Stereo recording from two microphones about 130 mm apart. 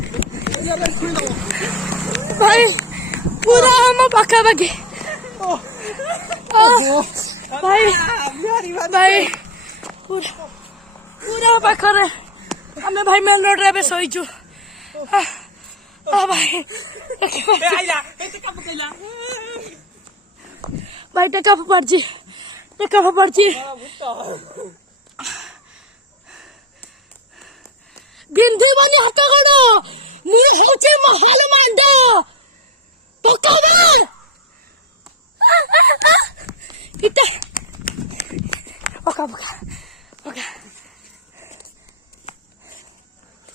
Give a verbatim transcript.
भाई पूरा हम पाखापाखि भाई भाई पूरा पूरा पाखरे आम भाई मेन रोड रे शोचु भाई भाई टेका फोपाड़ी टेका फोपाड़ी बिंदी बनी हाथ गोड़ मुझे होचे महल मांड पकावे इटा पका पका पका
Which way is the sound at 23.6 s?
45° right (ahead or behind).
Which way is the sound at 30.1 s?
80° right.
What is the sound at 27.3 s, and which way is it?
Sniff, centre (ahead or behind).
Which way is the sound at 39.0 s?
30° left (ahead or behind).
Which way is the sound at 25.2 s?
Centre (ahead or behind).